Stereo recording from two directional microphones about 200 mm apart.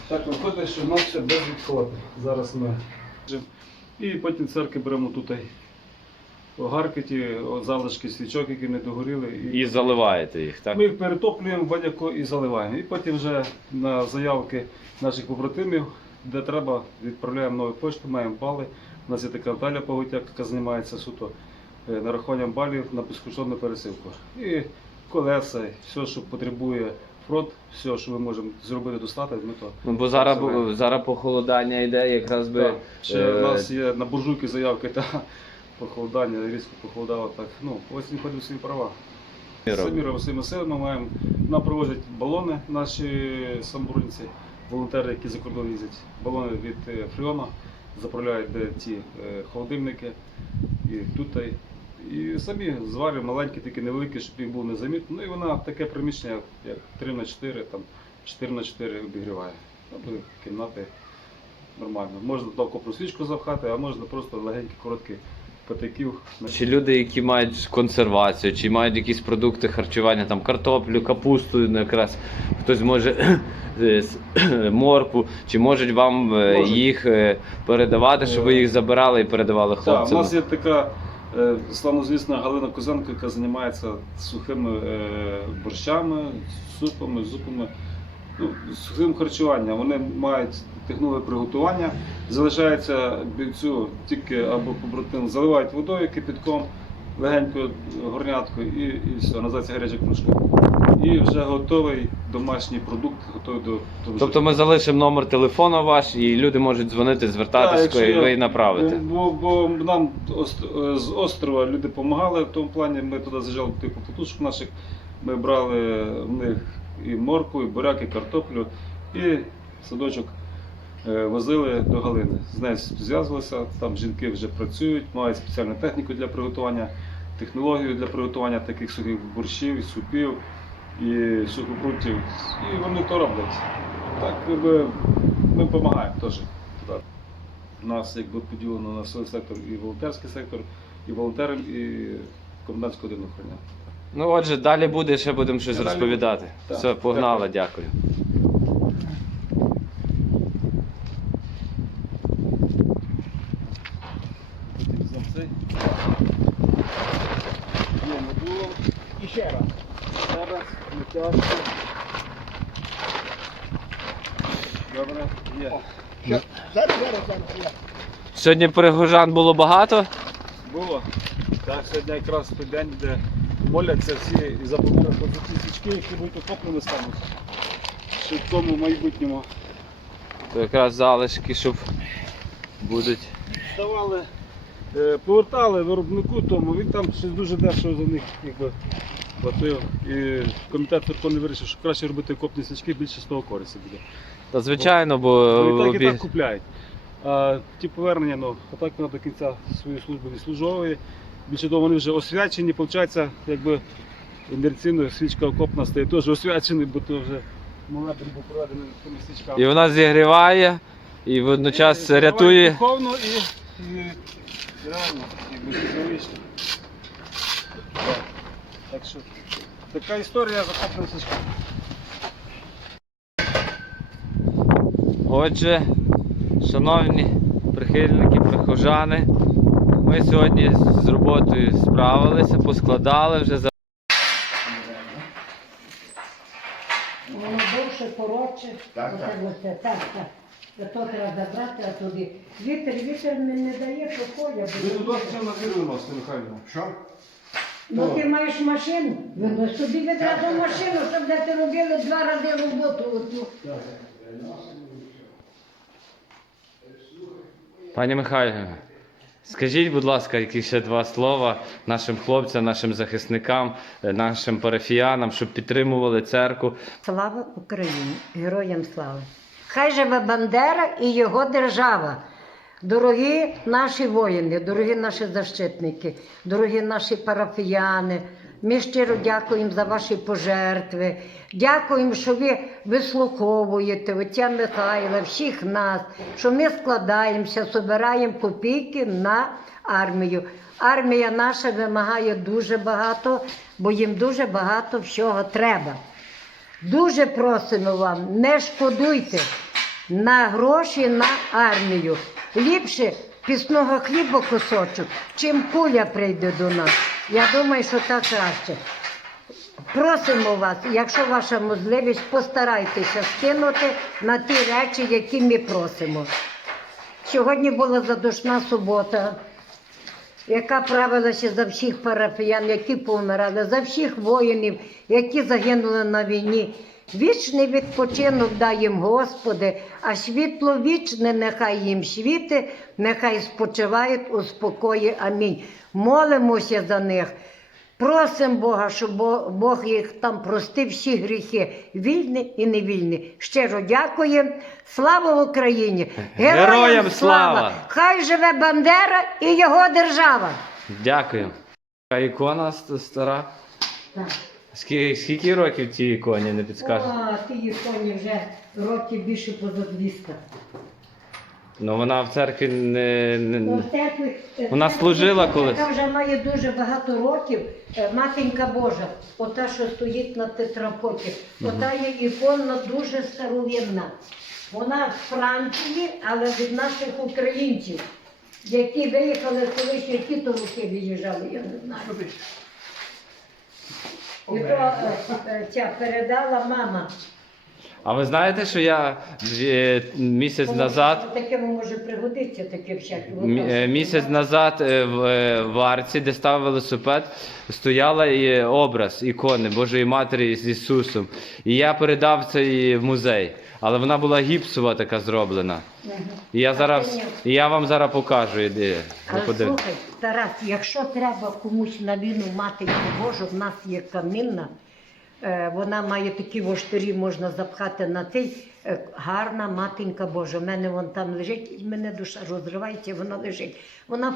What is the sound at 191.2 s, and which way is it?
Speech, centre (ahead or behind).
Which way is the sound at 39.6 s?
5° left (ahead or behind).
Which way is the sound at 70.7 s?
10° left (ahead or behind).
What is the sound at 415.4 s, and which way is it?
Speech, centre (ahead or behind).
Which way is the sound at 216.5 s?
Centre (ahead or behind).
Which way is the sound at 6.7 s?
5° left (ahead or behind).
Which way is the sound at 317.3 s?
5° left (ahead or behind).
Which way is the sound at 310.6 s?
Centre (ahead or behind).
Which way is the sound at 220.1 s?
Centre (ahead or behind).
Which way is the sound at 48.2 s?
Centre (ahead or behind).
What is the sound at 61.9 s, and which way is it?
Speech, centre (ahead or behind).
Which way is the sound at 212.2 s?
5° left (ahead or behind).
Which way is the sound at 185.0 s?
10° left (ahead or behind).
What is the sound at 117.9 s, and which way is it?
Speech, centre (ahead or behind).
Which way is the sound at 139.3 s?
Centre (ahead or behind).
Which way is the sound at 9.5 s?
5° left (ahead or behind).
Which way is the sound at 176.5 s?
10° left (ahead or behind).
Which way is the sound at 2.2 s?
5° right (ahead or behind).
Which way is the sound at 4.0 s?
Centre (ahead or behind).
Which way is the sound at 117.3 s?
5° right (ahead or behind).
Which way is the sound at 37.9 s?
Centre (ahead or behind).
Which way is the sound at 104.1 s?
5° left (ahead or behind).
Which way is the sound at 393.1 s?
Centre (ahead or behind).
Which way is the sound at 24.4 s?
Centre (ahead or behind).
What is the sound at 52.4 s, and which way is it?
Speech, centre (ahead or behind).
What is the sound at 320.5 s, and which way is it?
A man's voice, 5° left (ahead or behind).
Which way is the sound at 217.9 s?
5° right (ahead or behind).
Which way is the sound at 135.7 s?
5° left (ahead or behind).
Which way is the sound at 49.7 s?
Centre (ahead or behind).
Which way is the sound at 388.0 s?
5° right (ahead or behind).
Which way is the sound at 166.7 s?
40° left (ahead or behind).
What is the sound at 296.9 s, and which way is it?
A woman's voice, centre (ahead or behind).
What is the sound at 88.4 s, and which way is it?
Speech, centre (ahead or behind).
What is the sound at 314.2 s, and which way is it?
A man's voice, 5° left (ahead or behind).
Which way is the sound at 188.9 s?
40° left (ahead or behind).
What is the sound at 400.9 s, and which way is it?
Speech, centre (ahead or behind).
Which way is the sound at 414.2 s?
5° left (ahead or behind).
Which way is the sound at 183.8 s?
30° left (ahead or behind).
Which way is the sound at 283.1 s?
Centre (ahead or behind).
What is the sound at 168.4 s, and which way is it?
Speech, centre (ahead or behind).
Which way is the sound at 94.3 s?
Centre (ahead or behind).